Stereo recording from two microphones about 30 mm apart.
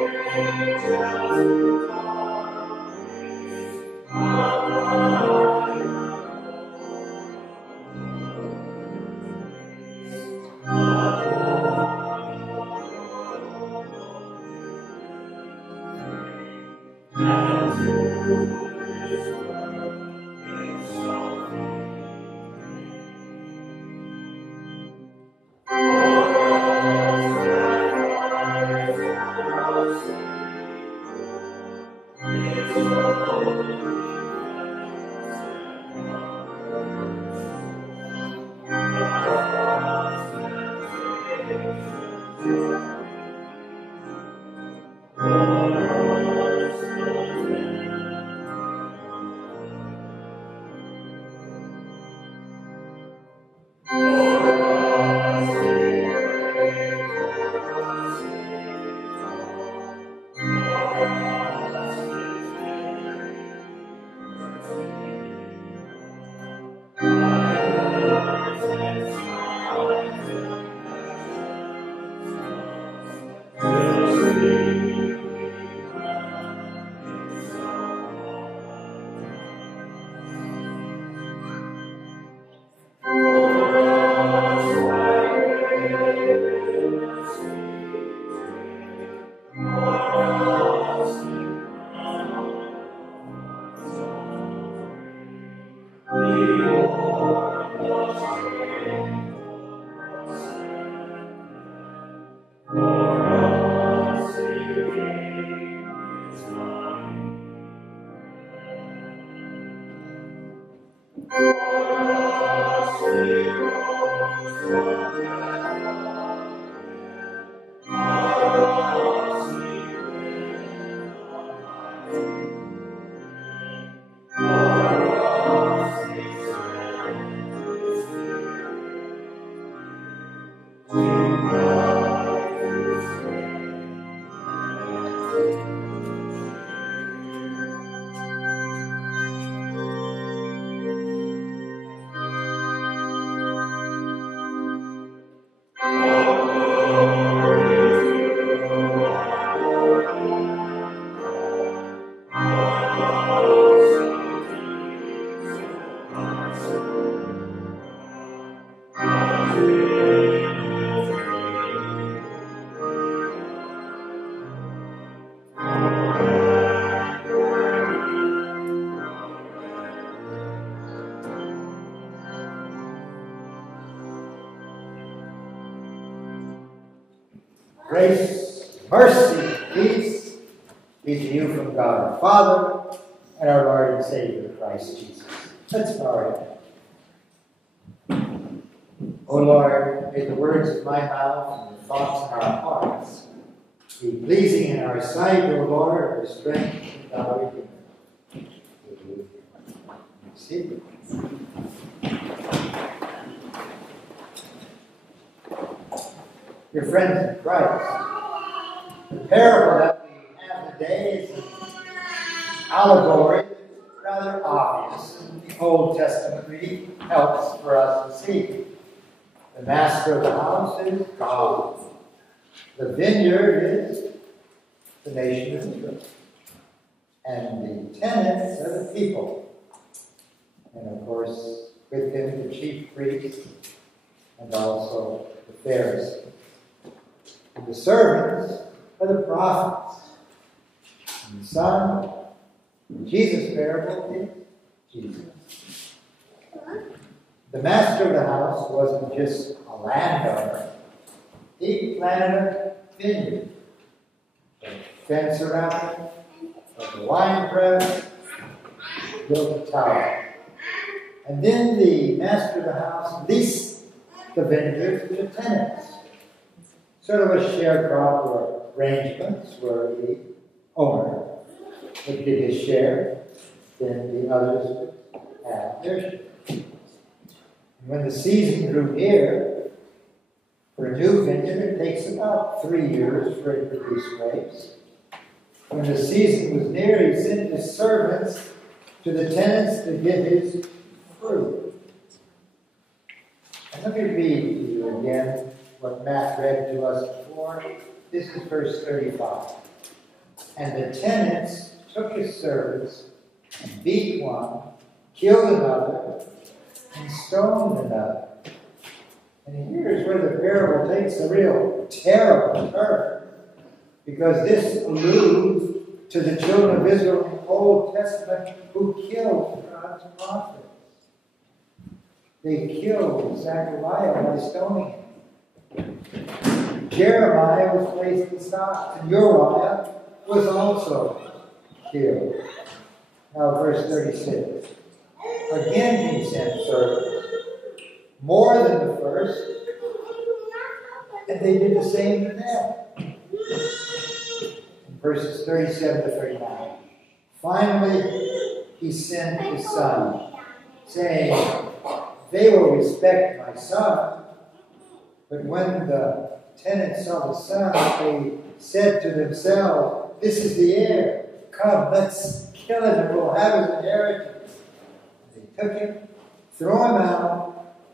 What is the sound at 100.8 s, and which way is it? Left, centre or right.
Music, right.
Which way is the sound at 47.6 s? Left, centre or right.
Right.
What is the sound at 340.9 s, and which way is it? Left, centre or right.
Dog, centre.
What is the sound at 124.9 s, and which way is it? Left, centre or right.
Music, right.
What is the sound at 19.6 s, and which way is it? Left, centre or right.
Music, centre.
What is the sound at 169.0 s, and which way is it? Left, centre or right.
Music, right.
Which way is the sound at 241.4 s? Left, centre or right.
Centre.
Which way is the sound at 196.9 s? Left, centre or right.
Centre.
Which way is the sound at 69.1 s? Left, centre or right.
Right.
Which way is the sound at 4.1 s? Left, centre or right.
Right.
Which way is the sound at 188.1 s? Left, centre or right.
Centre.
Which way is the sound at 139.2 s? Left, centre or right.
Right.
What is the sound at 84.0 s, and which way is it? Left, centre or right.
Music, centre.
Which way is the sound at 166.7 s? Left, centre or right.
Right.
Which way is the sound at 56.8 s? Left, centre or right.
Right.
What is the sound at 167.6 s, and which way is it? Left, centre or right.
Music, right.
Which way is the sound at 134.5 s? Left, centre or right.
Right.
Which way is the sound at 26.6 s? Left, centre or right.
Right.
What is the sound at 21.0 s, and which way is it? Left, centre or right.
Music, right.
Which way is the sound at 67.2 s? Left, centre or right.
Right.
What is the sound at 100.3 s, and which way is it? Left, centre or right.
Music, centre.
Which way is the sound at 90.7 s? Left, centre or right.
Centre.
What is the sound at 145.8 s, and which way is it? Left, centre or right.
Organ, right.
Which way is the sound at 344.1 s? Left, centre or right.
Right.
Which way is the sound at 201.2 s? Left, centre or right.
Centre.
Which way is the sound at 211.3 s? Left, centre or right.
Right.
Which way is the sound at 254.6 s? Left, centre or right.
Right.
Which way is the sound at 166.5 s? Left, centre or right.
Right.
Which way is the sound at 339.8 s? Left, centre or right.
Right.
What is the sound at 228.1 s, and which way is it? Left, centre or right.
Speech, right.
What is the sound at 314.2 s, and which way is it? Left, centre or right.
A man's voice, centre.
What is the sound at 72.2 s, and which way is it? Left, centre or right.
Music, right.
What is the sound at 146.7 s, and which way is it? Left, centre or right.
Music, right.